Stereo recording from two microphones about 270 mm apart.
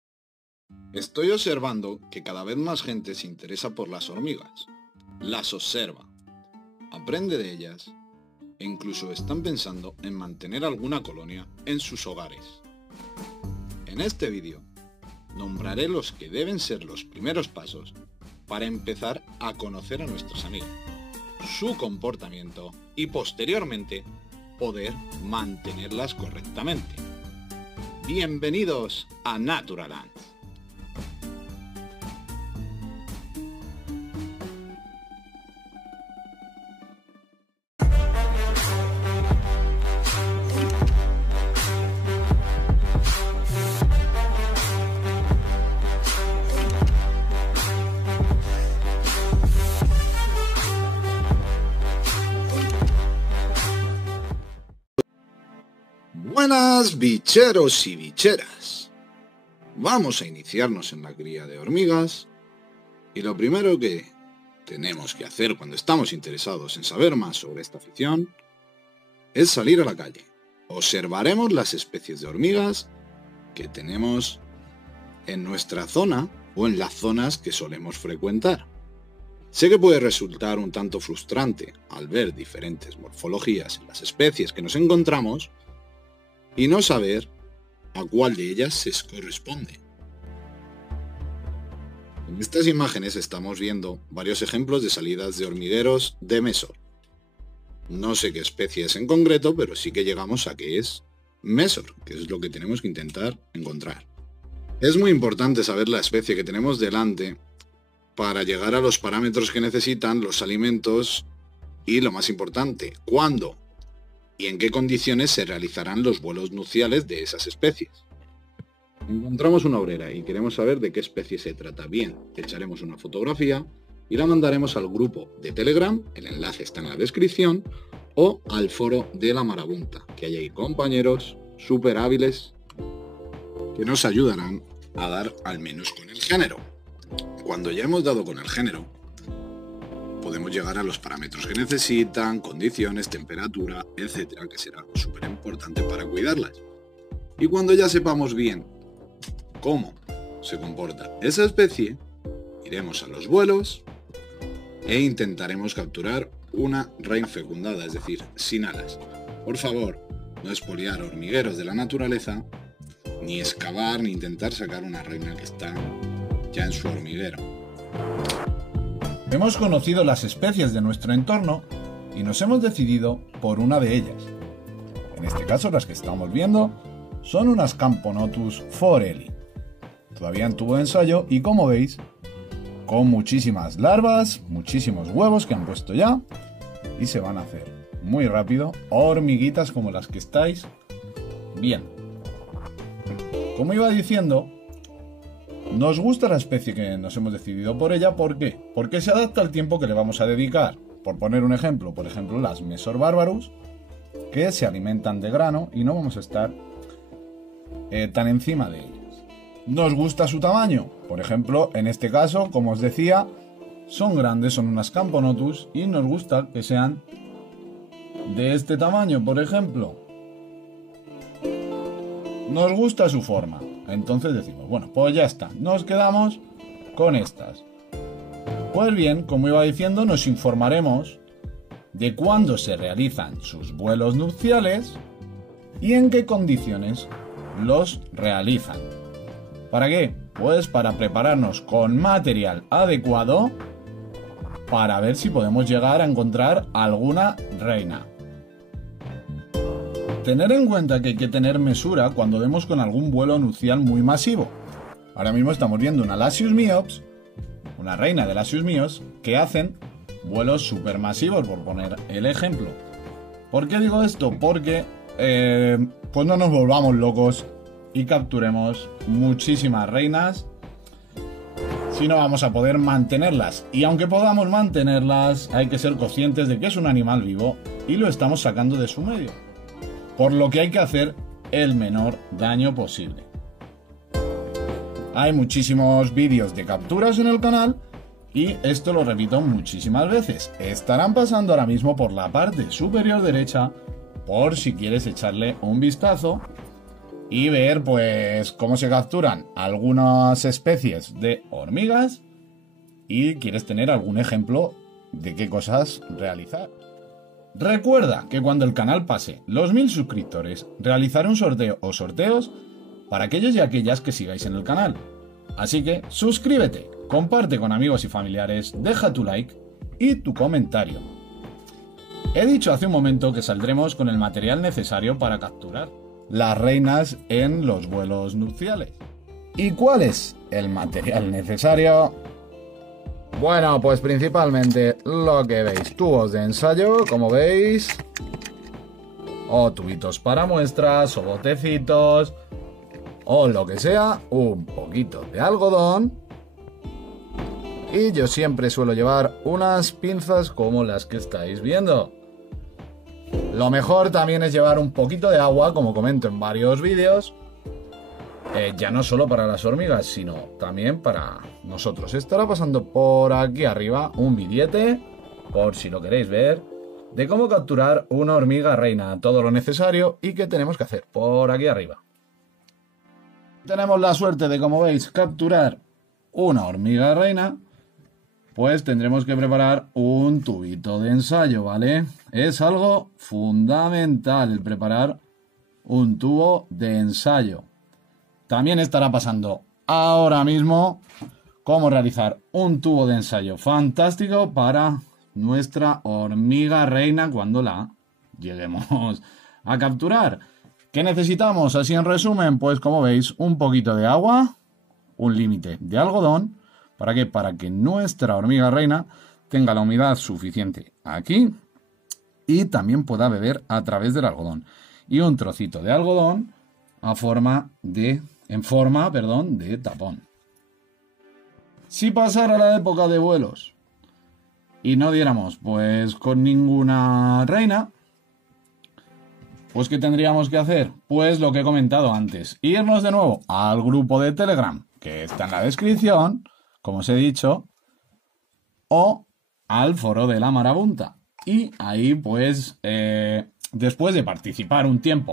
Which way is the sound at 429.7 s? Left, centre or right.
Right.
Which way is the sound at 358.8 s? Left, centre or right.
Right.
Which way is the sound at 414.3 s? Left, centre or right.
Centre.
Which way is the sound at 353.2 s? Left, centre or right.
Centre.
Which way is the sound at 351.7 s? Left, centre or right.
Right.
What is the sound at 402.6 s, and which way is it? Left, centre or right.
Speech, centre.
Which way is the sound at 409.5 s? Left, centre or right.
Centre.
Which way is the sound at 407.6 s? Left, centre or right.
Centre.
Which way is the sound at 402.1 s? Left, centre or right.
Centre.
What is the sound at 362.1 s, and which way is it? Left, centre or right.
Speech, centre.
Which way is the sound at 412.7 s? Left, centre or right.
Centre.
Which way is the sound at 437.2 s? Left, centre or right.
Right.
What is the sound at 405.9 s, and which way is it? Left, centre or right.
Speech, centre.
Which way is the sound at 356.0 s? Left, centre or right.
Centre.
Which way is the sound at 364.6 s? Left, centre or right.
Right.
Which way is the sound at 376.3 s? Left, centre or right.
Centre.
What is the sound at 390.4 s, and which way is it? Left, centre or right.
Speech, right.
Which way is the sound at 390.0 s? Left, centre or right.
Centre.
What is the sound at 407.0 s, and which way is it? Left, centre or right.
Speech, centre.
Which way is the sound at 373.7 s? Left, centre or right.
Centre.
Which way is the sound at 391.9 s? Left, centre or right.
Right.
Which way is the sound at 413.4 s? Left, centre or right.
Centre.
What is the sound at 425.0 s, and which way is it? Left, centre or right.
Speech, right.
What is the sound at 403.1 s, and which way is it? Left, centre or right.
Speech, centre.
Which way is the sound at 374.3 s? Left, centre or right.
Right.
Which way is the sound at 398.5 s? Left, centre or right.
Right.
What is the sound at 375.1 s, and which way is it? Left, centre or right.
Speech, right.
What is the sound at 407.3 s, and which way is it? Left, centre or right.
Speech, right.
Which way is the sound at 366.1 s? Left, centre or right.
Right.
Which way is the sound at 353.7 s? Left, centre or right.
Centre.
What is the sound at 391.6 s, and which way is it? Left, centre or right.
A man's voice, centre.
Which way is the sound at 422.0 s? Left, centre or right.
Right.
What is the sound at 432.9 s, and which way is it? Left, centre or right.
Speech, right.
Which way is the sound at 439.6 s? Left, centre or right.
Right.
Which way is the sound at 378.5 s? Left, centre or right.
Right.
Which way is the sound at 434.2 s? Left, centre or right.
Centre.